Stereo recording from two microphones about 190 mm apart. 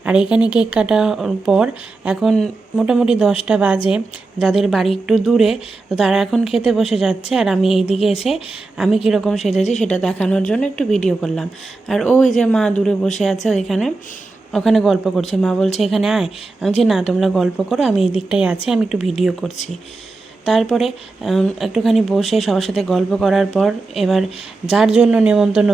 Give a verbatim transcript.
আর এখানে কেক কাটার পর এখন মোটামুটি দশটা বাজে, যাদের বাড়ি একটু দূরে তো তারা এখন খেতে বসে যাচ্ছে। আর আমি এইদিকে এসে আমি কীরকম সেজেছি সেটা দেখানোর জন্য একটু ভিডিও করলাম। আর ওই যে মা দূরে বসে আছে ওইখানে, ওখানে গল্প করছে। মা বলছে এখানে আয়, আমি বলছি না তোমরা গল্প করো, আমি এই দিকটাই আছি, আমি একটু ভিডিও করছি। তারপরে একটুখানি বসে সবার সাথে গল্প করার পর এবার যার জন্য নেমন্তন্ন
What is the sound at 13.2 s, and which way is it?
Speech, centre (ahead or behind).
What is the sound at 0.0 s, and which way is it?
A woman's voice, 5° right (ahead or behind).